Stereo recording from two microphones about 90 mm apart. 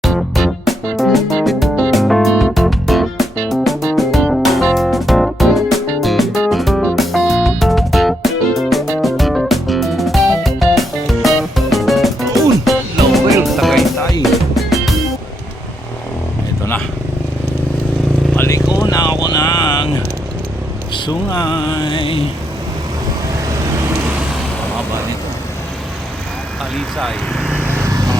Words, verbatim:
Sungay. Mahaba nito. Alisay.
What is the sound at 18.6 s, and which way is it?
Vehicle, 50° left (ahead or behind).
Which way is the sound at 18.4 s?
35° left (ahead or behind).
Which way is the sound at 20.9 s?
55° left (ahead or behind).